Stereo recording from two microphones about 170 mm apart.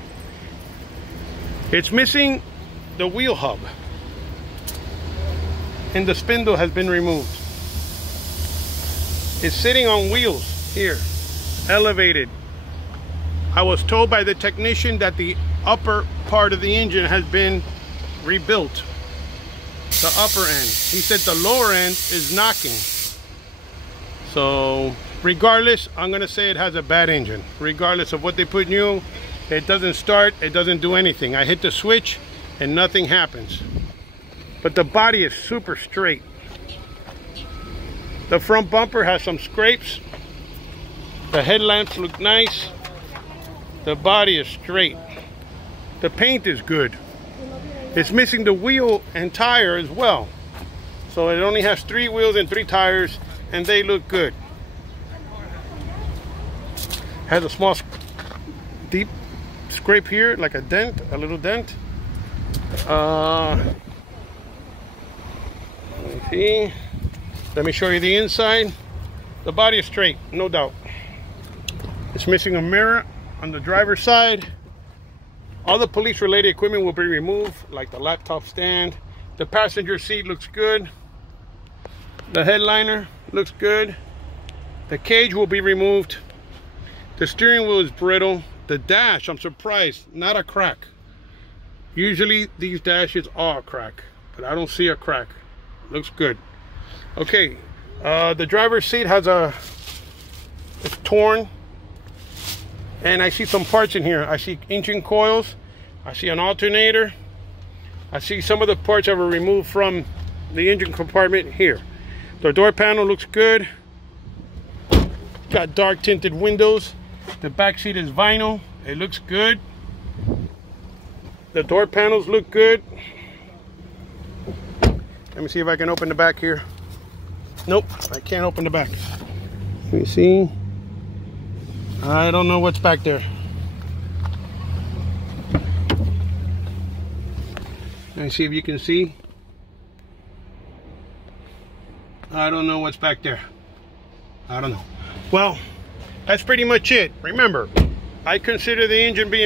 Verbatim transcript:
It's missing the wheel hub, and the spindle has been removed. It's sitting on wheels here, elevated. I was told by the technician that the upper part of the engine has been rebuilt. The upper end. He said the lower end is knocking. So regardless, I'm gonna say it has a bad engine. Regardless of what they put new, it doesn't start, it doesn't do anything. I hit the switch and nothing happens. But the body is super straight. The front bumper has some scrapes. The headlamps look nice. The body is straight. The paint is good. It's missing the wheel and tire as well. So it only has three wheels and three tires, and they look good. Has a small deep scrape here, like a dent, a little dent. Uh, let me see. Let me show you the inside. The body is straight, no doubt. It's missing a mirror on the driver's side. All the police related equipment will be removed, like the laptop stand. The passenger seat looks good. The headliner looks good. The cage will be removed. The steering wheel is brittle. The dash, I'm surprised, not a crack. Usually these dashes are a crack, but I don't see a crack. Looks good. Okay, uh, the driver's seat has a, it's torn. And I see some parts in here. I see engine coils. I see an alternator. I see some of the parts that were removed from the engine compartment here. The door panel looks good. Got dark tinted windows. The back seat is vinyl. It looks good. The door panels look good. Let me see if I can open the back here. Nope, I can't open the back. Let me see. I don't know what's back there. Let me see if you can see. I don't know what's back there. I don't know. Well, that's pretty much it. Remember, I consider the engine being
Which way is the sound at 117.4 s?
10° left (ahead or behind).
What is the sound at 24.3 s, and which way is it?
Speech, 25° left (ahead or behind).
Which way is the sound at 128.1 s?
30° left (ahead or behind).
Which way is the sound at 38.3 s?
15° left (ahead or behind).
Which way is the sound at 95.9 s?
30° left (ahead or behind).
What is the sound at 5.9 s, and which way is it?
Speech, centre (ahead or behind).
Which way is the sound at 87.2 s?
25° left (ahead or behind).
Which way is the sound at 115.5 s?
30° left (ahead or behind).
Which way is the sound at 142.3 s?
35° right (ahead or behind).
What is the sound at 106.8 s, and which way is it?
Speech, 10° left (ahead or behind).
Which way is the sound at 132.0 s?
30° left (ahead or behind).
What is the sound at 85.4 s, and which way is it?
Speech, centre (ahead or behind).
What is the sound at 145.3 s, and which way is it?
A man's voice, 20° right (ahead or behind).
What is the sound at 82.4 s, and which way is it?
A man's voice, 20° right (ahead or behind).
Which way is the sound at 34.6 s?
15° left (ahead or behind).